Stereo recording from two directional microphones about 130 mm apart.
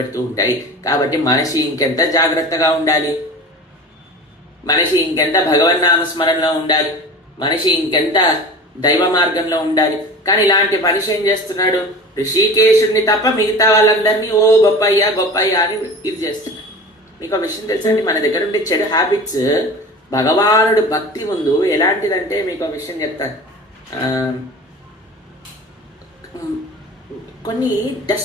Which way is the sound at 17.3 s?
30° left (ahead or behind).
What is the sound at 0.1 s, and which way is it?
Speech, 25° left (ahead or behind).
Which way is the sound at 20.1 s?
25° left (ahead or behind).